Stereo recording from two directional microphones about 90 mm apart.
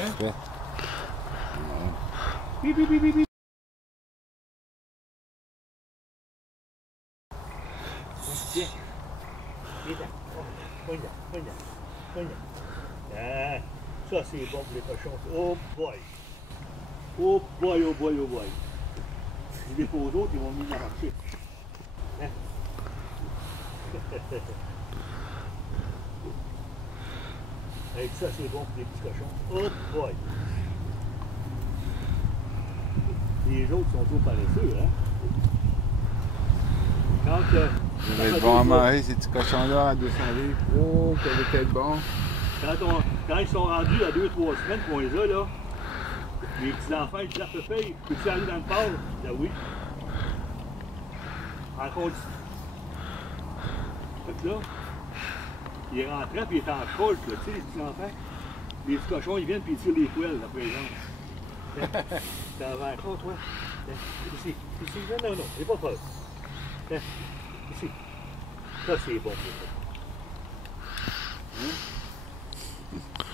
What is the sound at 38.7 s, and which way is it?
Speech, 90° right.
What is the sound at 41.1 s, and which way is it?
Speech, 10° right (ahead or behind).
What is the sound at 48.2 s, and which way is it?
Speech, 5° right (ahead or behind).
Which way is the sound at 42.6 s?
15° right (ahead or behind).